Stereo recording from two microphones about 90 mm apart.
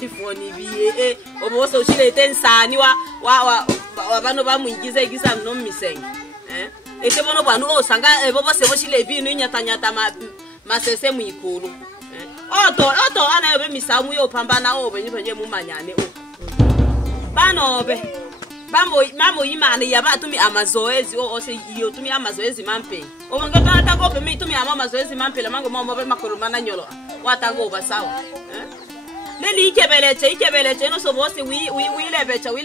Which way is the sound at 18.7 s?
20° left (ahead or behind).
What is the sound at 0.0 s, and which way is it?
Speech, 15° left (ahead or behind).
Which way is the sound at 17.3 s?
20° left (ahead or behind).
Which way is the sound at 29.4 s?
15° left (ahead or behind).